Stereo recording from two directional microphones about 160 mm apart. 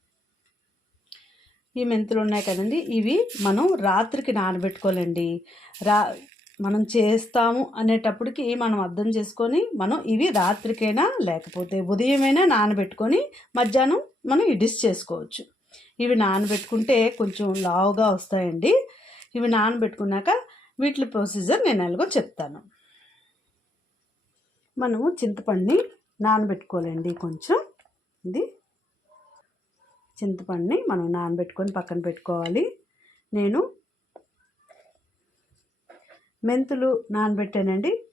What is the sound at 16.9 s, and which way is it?
Speech, 5° left (ahead or behind).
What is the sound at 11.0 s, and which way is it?
Speech, 10° left (ahead or behind).